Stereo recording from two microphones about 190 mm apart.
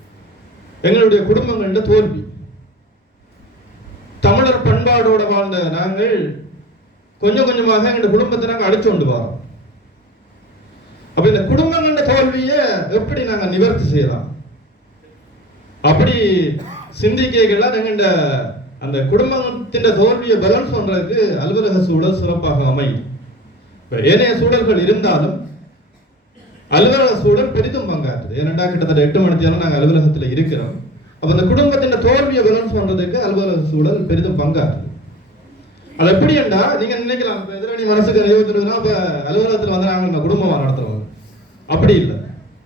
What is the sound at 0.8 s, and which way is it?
A man's voice, 60° left (ahead or behind).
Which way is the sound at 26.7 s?
60° left (ahead or behind).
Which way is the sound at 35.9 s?
60° left (ahead or behind).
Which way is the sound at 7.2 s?
60° left (ahead or behind).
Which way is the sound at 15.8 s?
60° left (ahead or behind).